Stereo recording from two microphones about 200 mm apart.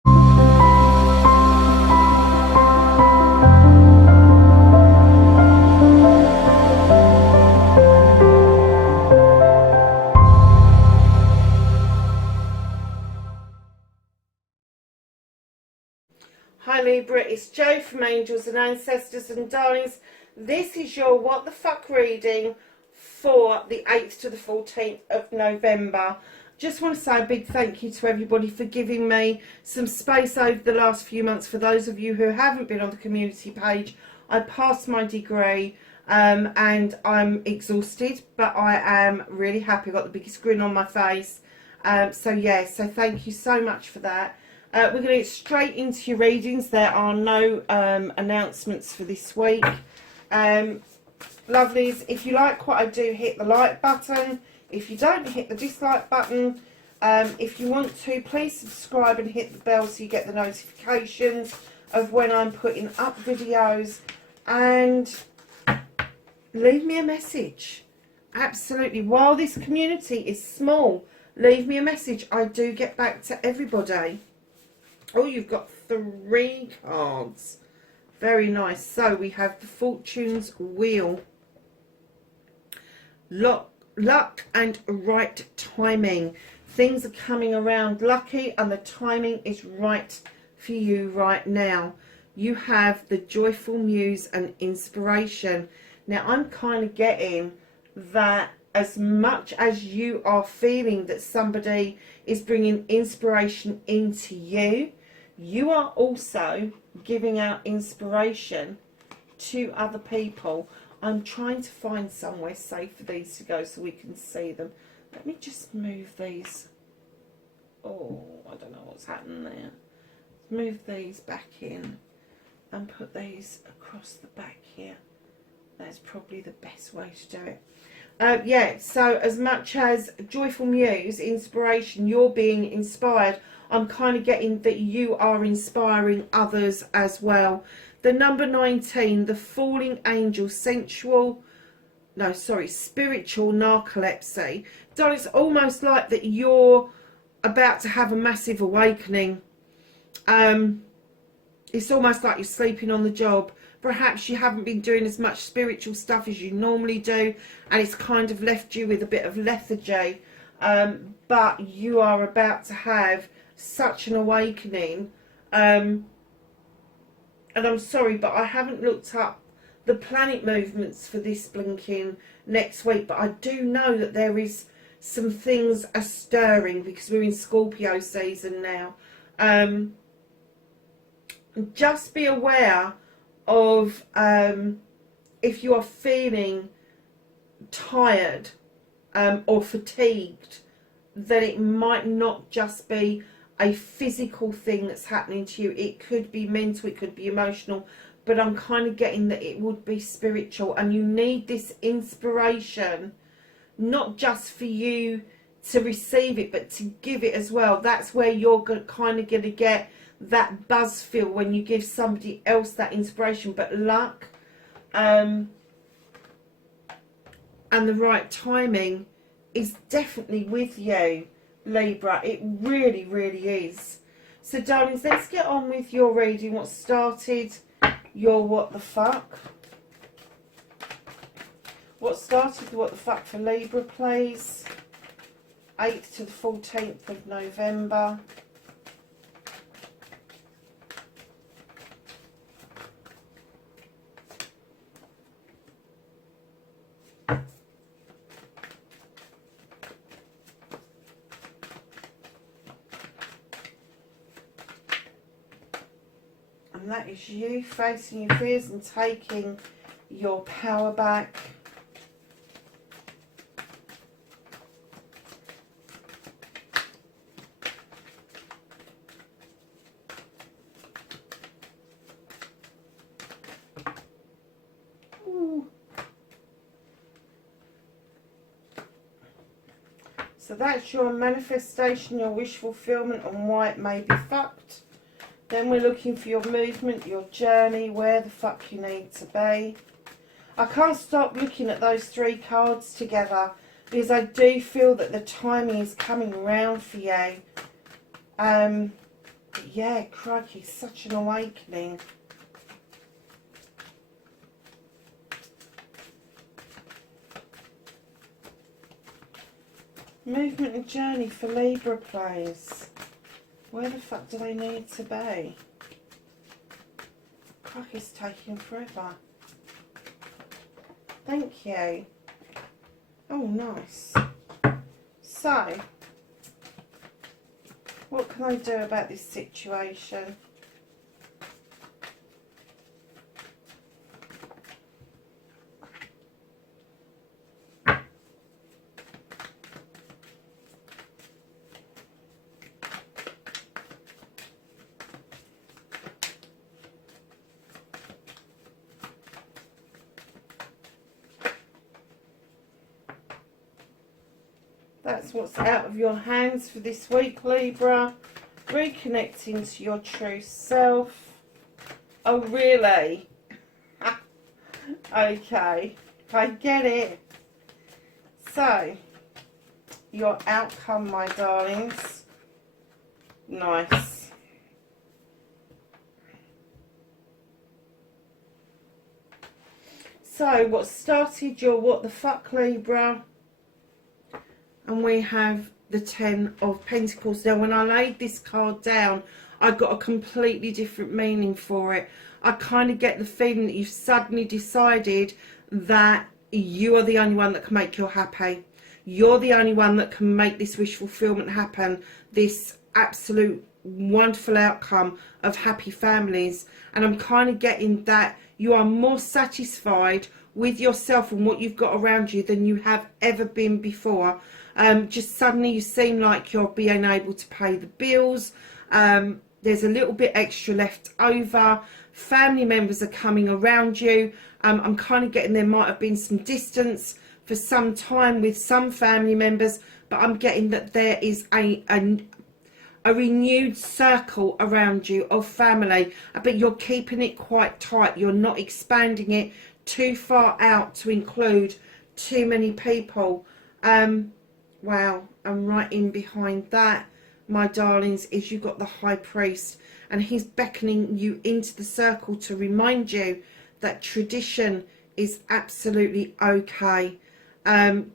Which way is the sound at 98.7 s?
45° right (ahead or behind).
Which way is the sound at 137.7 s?
50° right (ahead or behind).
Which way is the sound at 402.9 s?
50° right (ahead or behind).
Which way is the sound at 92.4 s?
50° right (ahead or behind).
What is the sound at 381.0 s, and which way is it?
Speech, 45° right (ahead or behind).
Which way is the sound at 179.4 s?
45° right (ahead or behind).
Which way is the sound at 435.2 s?
50° right (ahead or behind).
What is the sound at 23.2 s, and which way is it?
Speech, 50° right (ahead or behind).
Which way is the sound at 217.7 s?
50° right (ahead or behind).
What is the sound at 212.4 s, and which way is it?
Speech, 45° right (ahead or behind).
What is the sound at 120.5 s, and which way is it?
A woman's voice, 35° right (ahead or behind).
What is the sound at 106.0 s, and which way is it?
Speech, 40° right (ahead or behind).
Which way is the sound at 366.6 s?
40° right (ahead or behind).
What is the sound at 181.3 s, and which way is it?
Speech, 45° right (ahead or behind).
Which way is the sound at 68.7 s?
45° right (ahead or behind).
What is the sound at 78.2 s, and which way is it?
Speech, 45° right (ahead or behind).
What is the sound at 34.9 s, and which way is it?
Speech, 45° right (ahead or behind).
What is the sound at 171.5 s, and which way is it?
Speech, 50° right (ahead or behind).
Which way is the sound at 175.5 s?
50° right (ahead or behind).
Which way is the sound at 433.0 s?
50° right (ahead or behind).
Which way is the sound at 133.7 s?
45° right (ahead or behind).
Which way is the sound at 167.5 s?
45° right (ahead or behind).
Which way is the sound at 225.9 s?
45° right (ahead or behind).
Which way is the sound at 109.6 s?
35° right (ahead or behind).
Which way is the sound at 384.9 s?
50° right (ahead or behind).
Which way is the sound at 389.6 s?
50° right (ahead or behind).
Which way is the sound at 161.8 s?
40° right (ahead or behind).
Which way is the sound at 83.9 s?
50° right (ahead or behind).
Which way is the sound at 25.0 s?
45° right (ahead or behind).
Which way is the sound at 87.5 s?
40° right (ahead or behind).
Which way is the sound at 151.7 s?
50° right (ahead or behind).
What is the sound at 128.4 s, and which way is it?
A woman's voice, 50° right (ahead or behind).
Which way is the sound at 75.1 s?
50° right (ahead or behind).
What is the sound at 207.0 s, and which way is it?
Speech, 45° right (ahead or behind).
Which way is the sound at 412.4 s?
50° right (ahead or behind).